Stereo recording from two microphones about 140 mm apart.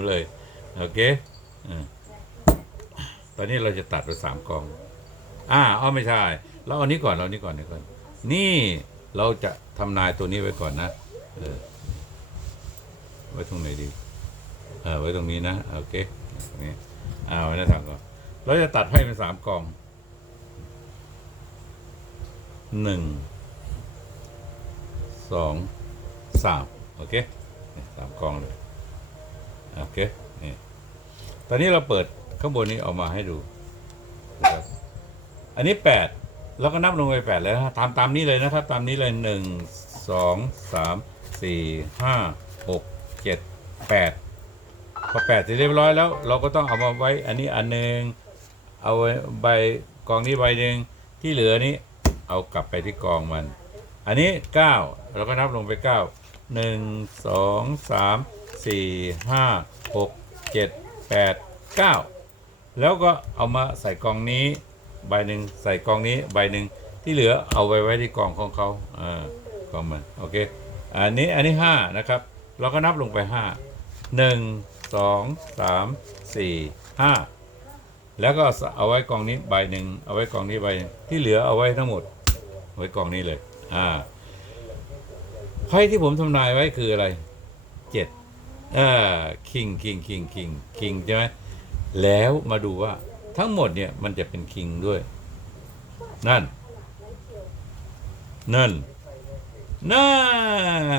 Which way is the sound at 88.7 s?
55° right (ahead or behind).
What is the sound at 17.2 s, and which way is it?
A man's voice, 60° right (ahead or behind).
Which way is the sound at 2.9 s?
55° right (ahead or behind).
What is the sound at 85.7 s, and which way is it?
A man's voice, 55° right (ahead or behind).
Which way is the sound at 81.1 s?
55° right (ahead or behind).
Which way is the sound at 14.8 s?
50° right (ahead or behind).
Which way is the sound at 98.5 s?
50° right (ahead or behind).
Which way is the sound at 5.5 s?
55° right (ahead or behind).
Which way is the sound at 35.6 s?
50° right (ahead or behind).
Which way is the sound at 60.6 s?
50° right (ahead or behind).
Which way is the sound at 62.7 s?
50° right (ahead or behind).